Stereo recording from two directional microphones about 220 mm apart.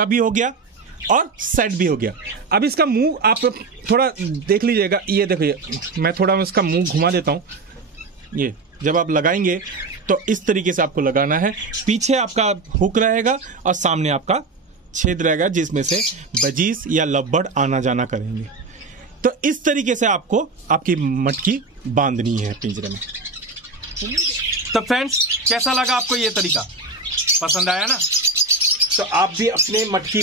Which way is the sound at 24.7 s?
Centre (ahead or behind).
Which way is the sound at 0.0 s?
40° right (ahead or behind).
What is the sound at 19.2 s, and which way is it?
Speech, 40° right (ahead or behind).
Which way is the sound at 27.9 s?
10° right (ahead or behind).